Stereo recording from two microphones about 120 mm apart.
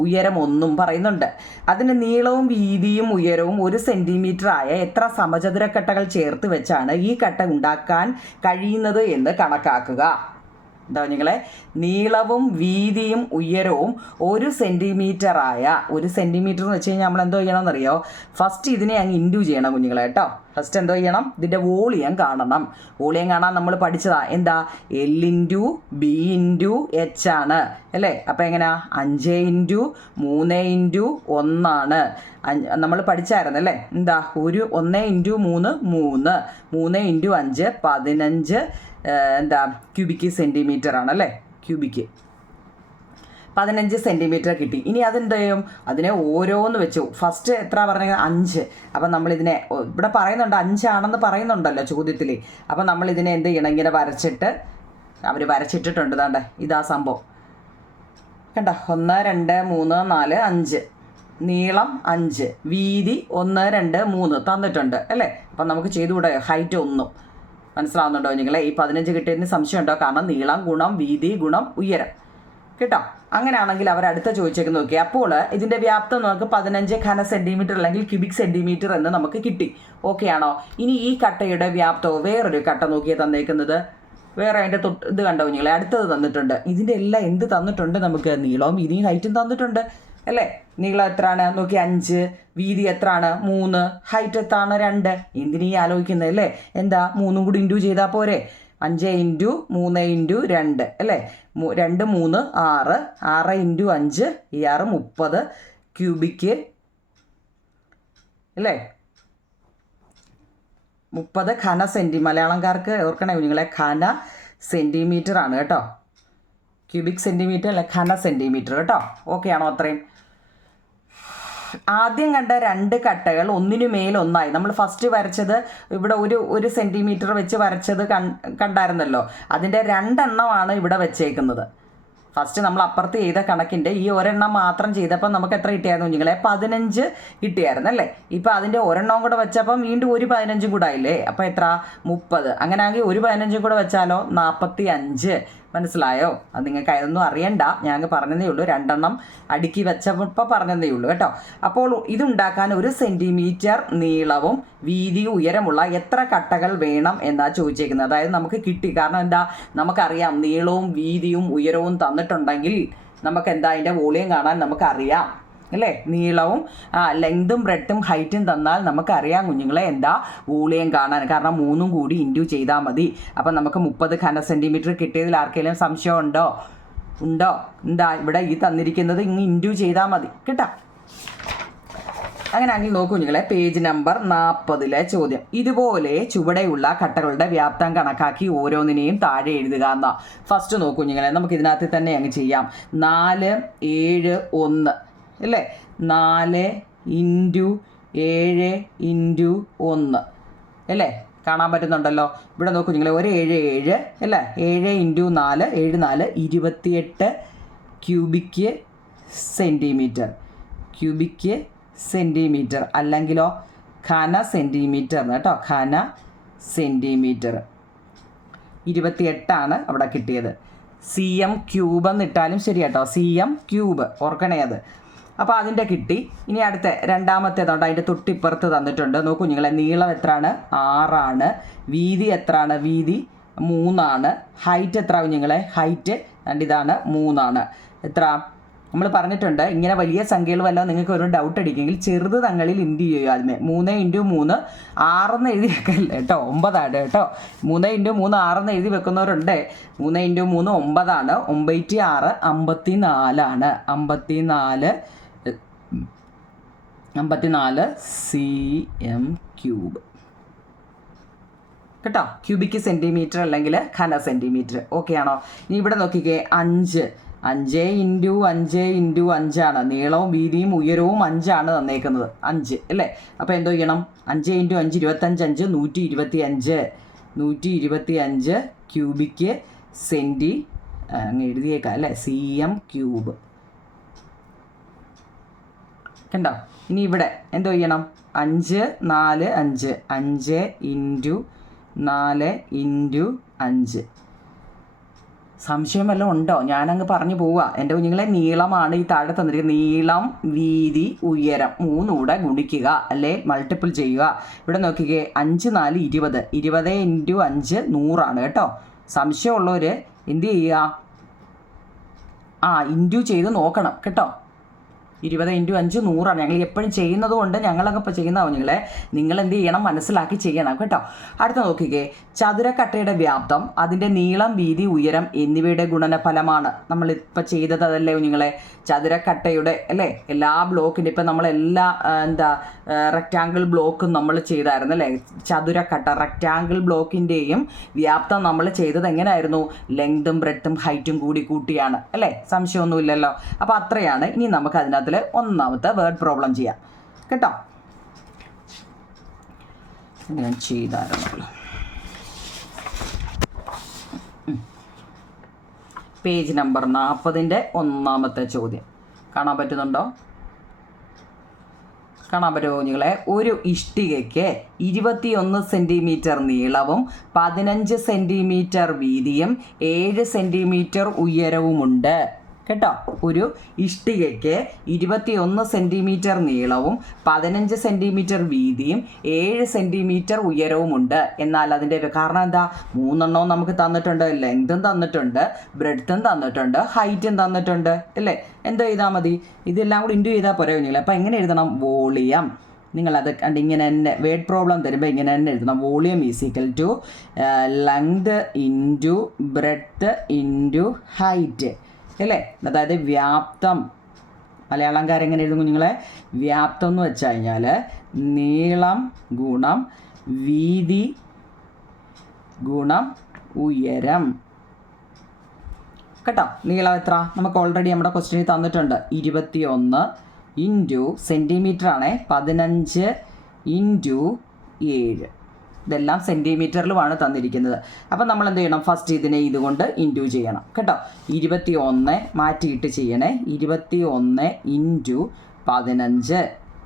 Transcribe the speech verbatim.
ഉയരം ഒന്നും പറയുന്നുണ്ട്. അതിന് നീളവും വീതിയും ഉയരവും ഒരു സെന്റിമീറ്റർ ആയ എത്ര സമചതുരക്കട്ടകൾ ചേർത്ത് വെച്ചാണ് ഈ കട്ട ഉണ്ടാക്കാൻ കഴിയുന്നത് എന്ന് കണക്കാക്കുക. എന്താ നിങ്ങളെ നീളവും വീതിയും ഉയരവും ഒരു സെന്റിമീറ്റർ ആയ ഒരു സെന്റിമീറ്റർ എന്ന് വെച്ച് കഴിഞ്ഞാൽ നമ്മൾ എന്തോ ചെയ്യണമെന്നറിയോ? ഫസ്റ്റ് ഇതിനെ അങ്ങ് ഇൻഡ്യൂ ചെയ്യണം കുഞ്ഞുങ്ങളെ കേട്ടോ. ഫസ്റ്റ് എന്തോ ചെയ്യണം? ഇതിൻ്റെ വോളിയം കാണണം. വോളിയം കാണാൻ നമ്മൾ പഠിച്ചതാ എന്താ? L into B into H ആണ് അല്ലേ? അപ്പം എങ്ങനെയാ? അഞ്ച് ഇൻറ്റു മൂന്ന് ഇൻറ്റു ഒന്നാണ് നമ്മൾ പഠിച്ചായിരുന്നു അല്ലേ? എന്താ? ഒരു ഒന്ന് ഇൻറ്റു മൂന്ന് മൂന്ന് മൂന്ന് ഇൻറ്റു അഞ്ച് പതിനഞ്ച് എന്താ ക്യൂബിക് സെൻറ്റിമീറ്റർ ആണ് അല്ലേ? ക്യൂബിക്ക് പതിനഞ്ച് സെൻറ്റിമീറ്റർ കിട്ടി. ഇനി അതെന്ത് ചെയ്യും? അതിനെ ഓരോന്ന് വെച്ചു. ഫസ്റ്റ് എത്ര പറഞ്ഞത്? അഞ്ച്. അപ്പം നമ്മളിതിനെ ഇവിടെ പറയുന്നുണ്ട് അഞ്ചാണെന്ന് പറയുന്നുണ്ടല്ലോ ചോദ്യത്തിൽ. അപ്പം നമ്മളിതിനെ എന്ത് ചെയ്യണം? ഇങ്ങനെ വരച്ചിട്ട് അവർ വരച്ചിട്ടിട്ടുണ്ട്. താണ്ടേ ഇതാ സംഭവം കണ്ടോ? ഒന്ന് രണ്ട് മൂന്ന് നാല് അഞ്ച്, നീളം അഞ്ച്, വീതി ഒന്ന് രണ്ട് മൂന്ന് തന്നിട്ടുണ്ട് അല്ലേ? അപ്പം നമുക്ക് ചെയ്തുകൂടെ? ഹൈറ്റ് ഒന്നും മനസ്സിലാവുന്നുണ്ടോ നിങ്ങളെ? ഈ പതിനഞ്ച് കിട്ടിയതിന് സംശയമുണ്ടോ? കാരണം നീളം ഗുണം വീതി ഗുണം ഉയരം കേട്ടോ. അങ്ങനെയാണെങ്കിൽ അവർ അടുത്ത ചോദിച്ചേക്ക് നോക്കി. അപ്പോൾ ഇതിൻ്റെ വ്യാപ്തം നമുക്ക് പതിനഞ്ച് ഘന സെൻറ്റിമീറ്റർ അല്ലെങ്കിൽ ക്യൂബിക് സെൻറ്റിമീറ്റർ എന്ന് നമുക്ക് കിട്ടി. ഓക്കെ ആണോ? ഇനി ഈ കട്ടയുടെ വ്യാപ്തവും വേറൊരു കട്ട നോക്കിയാൽ തന്നേക്കുന്നത്. വേറെ അതിൻ്റെ തൊട്ട് ഇത് കണ്ടോ നിങ്ങളെ? അടുത്തത് തന്നിട്ടുണ്ട്. ഇതിൻ്റെ എല്ലാം എന്ത് തന്നിട്ടുണ്ട്? നമുക്ക് നീളവും വീതിയും ഹൈറ്റും തന്നിട്ടുണ്ട് അല്ലേ? നീളം എത്രയാണ് നോക്കി? അഞ്ച്. വീതി എത്രയാണ്? മൂന്ന്. ഹൈറ്റ് എത്രയാണ്? രണ്ട്. എന്തിനീ ആലോചിക്കുന്നത് അല്ലേ? എന്താ? മൂന്നും കൂടി ഇൻറ്റു ചെയ്താൽ പോരെ? അഞ്ച് ഇൻറ്റു മൂന്ന് ഇൻറ്റു രണ്ട് അല്ലേ? രണ്ട് മൂന്ന് ആറ്. ആറ് ഇൻറ്റു അഞ്ച് ഈ ആറ് മുപ്പത് ക്യൂബിക്ക് അല്ലേ? മുപ്പത് ഘന സെൻറ്റി മലയാളംകാർക്ക് ഓർക്കണേ നിങ്ങളെ, ഘന സെൻറ്റിമീറ്റർ ആണ് കേട്ടോ. ക്യൂബിക് സെൻറ്റിമീറ്റർ അല്ല, ഘന സെൻറ്റിമീറ്റർ കേട്ടോ. ഓക്കെ ആണോ? അത്രയും. ആദ്യം കണ്ട രണ്ട് കട്ടകൾ ഒന്നിനു മേലൊന്നായി. നമ്മൾ ഫസ്റ്റ് വരച്ചത് ഇവിടെ ഒരു ഒരു സെൻറ്റിമീറ്റർ വെച്ച് വരച്ചത് കണ്ടായിരുന്നല്ലോ. അതിൻ്റെ രണ്ടെണ്ണമാണ് ഇവിടെ വെച്ചേക്കുന്നത്. ഫസ്റ്റ് നമ്മൾ അപ്പുറത്ത് ചെയ്ത കണക്കിൻ്റെ ഈ ഒരെണ്ണം മാത്രം ചെയ്തപ്പോൾ നമുക്ക് എത്ര കിട്ടിയായിരുന്നു കുഞ്ഞുങ്ങളെ? പതിനഞ്ച് കിട്ടിയായിരുന്നു അല്ലേ? ഇപ്പം അതിൻ്റെ ഒരെണ്ണവും കൂടെ വെച്ചപ്പം വീണ്ടും ഒരു പതിനഞ്ചും കൂടെ ആയില്ലേ? അപ്പോൾ എത്ര? മുപ്പത്. അങ്ങനെ ആണെങ്കിൽ ഒരു പതിനഞ്ചും കൂടെ വെച്ചാലോ? നാൽപ്പത്തി അഞ്ച്. മനസ്സിലായോ? അത് നിങ്ങൾക്ക് അതൊന്നും അറിയണ്ട, ഞാൻ പറഞ്ഞതേ ഉള്ളൂ. രണ്ടെണ്ണം അടുക്കി വെച്ചപ്പോൾ പറഞ്ഞതേ ഉള്ളൂ കേട്ടോ. അപ്പോൾ ഇതുണ്ടാക്കാൻ ഒരു സെൻറ്റിമീറ്റർ നീളവും വീതിയും ഉയരമുള്ള എത്ര കട്ടകൾ വേണം എന്നാ ചോദിച്ചേക്കുന്നത്. അതായത് നമുക്ക് കിട്ടി. കാരണം എന്താ? നമുക്കറിയാം നീളവും വീതിയും ഉയരവും തന്നിട്ടുണ്ടെങ്കിൽ നമുക്ക് എന്താ അതിൻ്റെ വോളിയം കാണാൻ നമുക്കറിയാം അല്ലേ? നീളവും ലെങ്തും ബ്രെഡും ഹൈറ്റും തന്നാൽ നമുക്കറിയാം കുഞ്ഞുങ്ങളെ എന്താ വോളിയം കാണാൻ. കാരണം മൂന്നും കൂടി ഇൻറ്റു ചെയ്താൽ മതി. അപ്പം നമുക്ക് മുപ്പത് ഘന സെൻറ്റിമീറ്റർ കിട്ടിയതിൽ ആർക്കെങ്കിലും സംശയം ഉണ്ടോ? ഉണ്ടോ? എന്താ ഇവിടെ ഈ തന്നിരിക്കുന്നത് ഇങ്ങ് ഇൻറ്റു ചെയ്താൽ മതി കേട്ടോ. അങ്ങനെയാണെങ്കിൽ നോക്കൂ കുഞ്ഞുങ്ങളെ, പേജ് നമ്പർ നാൽപ്പതിലെ ചോദ്യം. ഇതുപോലെ ചുവടെയുള്ള കട്ടകളുടെ വ്യാപ്തം കണക്കാക്കി ഓരോന്നിനെയും താഴെ എഴുതുക എന്നാ. ഫസ്റ്റ് നോക്കൂ കുഞ്ഞുങ്ങളെ, നമുക്ക് ഇതിനകത്ത് തന്നെ അങ്ങ് ചെയ്യാം. നാല് ഏഴ് ഒന്ന് അല്ലേ? നാല് ഇൻറ്റു ഏഴ് ഇൻറ്റു ഒന്ന് അല്ലേ? കാണാൻ പറ്റുന്നുണ്ടല്ലോ. ഇവിടെ നോക്കൂ നിങ്ങൾ, ഒരു ഏഴ് ഏഴ് അല്ലേ? ഏഴ് ഇൻറ്റു നാല് ഏഴ് നാല് ഇരുപത്തിയെട്ട് ക്യൂബിക്ക് സെൻറ്റിമീറ്റർ. ക്യൂബിക്ക് സെൻറ്റിമീറ്റർ അല്ലെങ്കിലോ ഘന സെൻറ്റിമീറ്റർ കേട്ടോ. ഘന സെൻറ്റിമീറ്റർ ഇരുപത്തിയെട്ടാണ് അവിടെ കിട്ടിയത്. സി എം ക്യൂബ് എന്നിട്ടാലും ശരി കേട്ടോ, സി എം ക്യൂബ് ഓർക്കണേ അത്. അപ്പോൾ അതിൻ്റെ കിട്ടി. ഇനി അടുത്ത രണ്ടാമത്തേതുണ്ട്, അതിൻ്റെ തൊട്ടിപ്പുറത്ത് തന്നിട്ടുണ്ട്. നോക്കൂ കുഞ്ഞുങ്ങളെ, നീളം എത്രയാണ്? ആറാണ്. വീതി എത്രയാണ്? വീതി മൂന്നാണ്. ഹൈറ്റ് എത്ര കുഞ്ഞുങ്ങളെ? ഹൈറ്റ് ഇതാണ് മൂന്നാണ്. എത്ര നമ്മൾ പറഞ്ഞിട്ടുണ്ട്. ഇങ്ങനെ വലിയ സംഖ്യകൾ വല്ലതും നിങ്ങൾക്ക് ഒരു ഡൗട്ട് അടിക്കുമെങ്കിൽ ചെറുത് തങ്ങളിൽ ഇൻറ്റു ചെയ്യുക. ആദ്യമേ മൂന്ന് ഇൻറ്റു മൂന്ന് ആറെന്ന് എഴുതി വെക്കല്ലേ കേട്ടോ, ഒമ്പതാണ് കേട്ടോ. മൂന്ന് ഇൻറ്റു മൂന്ന് ആറെന്ന് എഴുതി വെക്കുന്നവരുണ്ട്. മൂന്ന് ഇൻറ്റു മൂന്ന് ഒമ്പതാണ്. ഒമ്പത്തി ആറ് അമ്പത്തി നാലാണ്. അമ്പത്തി നാല് അമ്പത്തി നാല് സി എം ക്യൂബ് കേട്ടോ. ക്യൂബിക് സെൻറ്റിമീറ്റർ അല്ലെങ്കിൽ ഘന സെൻറ്റിമീറ്റർ. ഓക്കെ ആണോ? ഇനി ഇവിടെ നോക്കിക്കേ, അഞ്ച് അഞ്ച് ഇൻറ്റു അഞ്ച് ഇൻറ്റു അഞ്ചാണ്. നീളവും വീതിയും ഉയരവും അഞ്ചാണ് തന്നേക്കുന്നത്. അഞ്ച് അല്ലേ? അപ്പോൾ എന്തോ ചെയ്യണം? അഞ്ച് ഇൻറ്റു അഞ്ച് ഇരുപത്തഞ്ച്, അഞ്ച് നൂറ്റി ഇരുപത്തി അഞ്ച് നൂറ്റി ഇരുപത്തി അഞ്ച് ക്യൂബിക്ക് സെൻറ്റി അങ്ങ് എഴുതിയേക്കാം അല്ലേ, സി എം ക്യൂബ് കണ്ടോ. ഇനി ഇവിടെ എന്തോ ചെയ്യണം? അഞ്ച് നാല് അഞ്ച് അഞ്ച് ഇൻറ്റു നാല് ഇൻറ്റു അഞ്ച്. സംശയം വല്ലതും ഉണ്ടോ? ഞാനങ്ങ് പറഞ്ഞു പോവുക. എൻ്റെ കുഞ്ഞുങ്ങളെ, നീളമാണ് ഈ താഴെ തന്നിരിക്കുന്നത്. നീളം വീതി ഉയരം മൂന്നൂടെ ഗുണിക്കുക അല്ലേ മൾട്ടിപ്പിൾ ചെയ്യുക. ഇവിടെ നോക്കിക്കേ, അഞ്ച് നാല് ഇരുപത്. ഇരുപത് ഇൻറ്റു അഞ്ച് നൂറാണ് കേട്ടോ. സംശയമുള്ളവർ എന്ത് ചെയ്യുക? ആ ഇൻറ്റു ചെയ്ത് നോക്കണം കേട്ടോ. ഇരുപത് ഇൻറ്റു അഞ്ച് നൂറാണ്. ഞങ്ങൾ എപ്പോഴും ചെയ്യുന്നത് കൊണ്ട് ഞങ്ങളൊക്കെ ഇപ്പോൾ ചെയ്യുന്ന കുഞ്ഞുങ്ങളെ നിങ്ങൾ എന്ത് ചെയ്യണം? മനസ്സിലാക്കി ചെയ്യണം കേട്ടോ. അടുത്ത നോക്കിക്കേ, ചതുരക്കട്ടയുടെ വ്യാപ്തം അതിൻ്റെ നീളം വീതി ഉയരം എന്നിവയുടെ ഗുണനഫലമാണ്. നമ്മളിപ്പോൾ ചെയ്തത് അതല്ലേ കുഞ്ഞുങ്ങളെ? ചതുരക്കട്ടയുടെ അല്ലേ എല്ലാ ബ്ലോക്കിൻ്റെ ഇപ്പം നമ്മളെല്ലാ എന്താ റെക്റ്റാങ്കിൾ ബ്ലോക്കും നമ്മൾ ചെയ്തായിരുന്നു അല്ലേ. ചതുരക്കട്ട റെക്റ്റാങ്കിൾ ബ്ലോക്കിൻ്റെയും വ്യാപ്തം നമ്മൾ ചെയ്തത് എങ്ങനെയായിരുന്നു? ലെങ്തും ബ്രെഡ്ത്തും ഹൈറ്റും കൂടി കൂട്ടിയാണ് അല്ലേ. സംശയമൊന്നുമില്ലല്ലോ. അപ്പോൾ അത്രയാണ്. ഇനി നമുക്ക് അതിനകത്ത് ഒന്നാമത്തെ വേർഡ് പ്രോബ്ലം ചെയ്യാം കേട്ടോ. ഞാൻ ചെയ്തായിരുന്നല്ലോ. പേജ് നമ്പർ നാൽപ്പതിൻ്റെ ഒന്നാമത്തെ ചോദ്യം കാണാൻ പറ്റുന്നുണ്ടോ? കാണാൻ പറ്റുമോ കുഞ്ഞുങ്ങളെ? ഒരു ഇഷ്ടികയ്ക്ക് ഇരുപത്തിയൊന്ന് സെൻറ്റിമീറ്റർ നീളവും പതിനഞ്ച് സെൻറ്റിമീറ്റർ വീതിയും ഏഴ് സെൻറ്റിമീറ്റർ ഉയരവുമുണ്ട് കേട്ടോ. ഒരു ഇഷ്ടികയ്ക്ക് ഇരുപത്തിയൊന്ന് സെൻറ്റിമീറ്റർ നീളവും പതിനഞ്ച് സെൻറ്റിമീറ്റർ വീതിയും ഏഴ് സെൻറ്റിമീറ്റർ ഉയരവുമുണ്ട്. എന്നാൽ അതിൻ്റെ കാരണം എന്താ? മൂന്നെണ്ണവും നമുക്ക് തന്നിട്ടുണ്ട്. ലെങ്തും തന്നിട്ടുണ്ട്, ബ്രെഡ്ത്തും തന്നിട്ടുണ്ട്, ഹൈറ്റും തന്നിട്ടുണ്ട് അല്ലേ. എന്തോ ചെയ്താൽ മതി? ഇതെല്ലാം കൂടി ഇൻറ്റു ചെയ്താൽ പോരെ കുഞ്ഞുങ്ങളെ. അപ്പോൾ എങ്ങനെ എഴുതണം? വോളിയം. നിങ്ങളത് കണ്ട് ഇങ്ങനെ തന്നെ വേർഡ് പ്രോബ്ലം തരുമ്പോൾ ഇങ്ങനെ തന്നെ എഴുതണം. Volume is equal to length into breadth into height അല്ലേ. അതായത് വ്യാപ്തം മലയാളംകാരെങ്ങനെ എങ്ങനെ എഴുതും കുഞ്ഞുങ്ങളെ? വ്യാപ്തം എന്ന് വെച്ച് കഴിഞ്ഞാൽ നീളം ഗുണം വീതി ഗുണം ഉയരം കേട്ടോ. നീളം എത്ര? നമുക്ക് ഓൾറെഡി നമ്മുടെ ക്വസ്റ്റ്യനിൽ തന്നിട്ടുണ്ട്. ഇരുപത്തി ഒന്ന് ഇൻറ്റു സെൻറ്റിമീറ്റർ ആണേ, പതിനഞ്ച് ഇൻറ്റു ഏഴ്. ഇതെല്ലാം സെൻറ്റിമീറ്ററിലുമാണ് തന്നിരിക്കുന്നത്. അപ്പം നമ്മൾ എന്ത് ചെയ്യണം? ഫസ്റ്റ് ഇതിനെ ഇതുകൊണ്ട് ഇൻറ്റു ചെയ്യണം കേട്ടോ. ഇരുപത്തി ഒന്ന് മാറ്റിയിട്ട് ചെയ്യണേ. ഇരുപത്തി ഒന്ന് ഇൻറ്റു പതിനഞ്ച്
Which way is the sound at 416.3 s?
30° left (ahead or behind).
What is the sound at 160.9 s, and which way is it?
Speech, 15° left (ahead or behind).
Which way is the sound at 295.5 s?
20° left (ahead or behind).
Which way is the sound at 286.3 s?
20° left (ahead or behind).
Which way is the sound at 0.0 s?
25° left (ahead or behind).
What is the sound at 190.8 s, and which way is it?
Speech, 40° left (ahead or behind).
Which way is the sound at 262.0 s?
25° left (ahead or behind).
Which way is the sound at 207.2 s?
45° left (ahead or behind).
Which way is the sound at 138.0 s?
15° left (ahead or behind).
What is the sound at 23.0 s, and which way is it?
Speech, 20° left (ahead or behind).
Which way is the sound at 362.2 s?
20° left (ahead or behind).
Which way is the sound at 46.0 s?
15° left (ahead or behind).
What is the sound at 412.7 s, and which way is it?
Speech, 40° left (ahead or behind).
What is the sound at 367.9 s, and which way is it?
Speech, 25° left (ahead or behind).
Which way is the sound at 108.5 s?
20° left (ahead or behind).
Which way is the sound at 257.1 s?
40° left (ahead or behind).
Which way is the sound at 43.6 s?
20° left (ahead or behind).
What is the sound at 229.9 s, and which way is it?
A woman's voice, 35° left (ahead or behind).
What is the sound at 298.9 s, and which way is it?
Speech, 20° left (ahead or behind).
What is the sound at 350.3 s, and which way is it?
Speech, 25° left (ahead or behind).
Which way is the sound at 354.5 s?
15° left (ahead or behind).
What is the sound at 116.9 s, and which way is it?
Speech, 30° left (ahead or behind).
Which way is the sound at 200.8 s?
25° left (ahead or behind).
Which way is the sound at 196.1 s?
50° left (ahead or behind).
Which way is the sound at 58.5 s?
25° left (ahead or behind).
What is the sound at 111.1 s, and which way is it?
Speech, 25° left (ahead or behind).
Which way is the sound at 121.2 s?
15° left (ahead or behind).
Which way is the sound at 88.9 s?
35° left (ahead or behind).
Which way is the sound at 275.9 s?
40° left (ahead or behind).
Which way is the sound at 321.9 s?
25° left (ahead or behind).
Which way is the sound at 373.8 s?
20° left (ahead or behind).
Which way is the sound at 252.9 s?
50° left (ahead or behind).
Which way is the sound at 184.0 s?
20° left (ahead or behind).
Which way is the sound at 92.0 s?
15° left (ahead or behind).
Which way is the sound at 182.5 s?
20° left (ahead or behind).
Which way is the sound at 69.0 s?
15° left (ahead or behind).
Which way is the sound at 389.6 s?
50° left (ahead or behind).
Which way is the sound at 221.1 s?
20° left (ahead or behind).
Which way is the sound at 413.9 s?
40° left (ahead or behind).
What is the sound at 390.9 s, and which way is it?
Speech, 50° left (ahead or behind).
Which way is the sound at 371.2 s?
30° left (ahead or behind).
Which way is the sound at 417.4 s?
55° left (ahead or behind).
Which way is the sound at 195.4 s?
30° left (ahead or behind).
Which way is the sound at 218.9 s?
30° left (ahead or behind).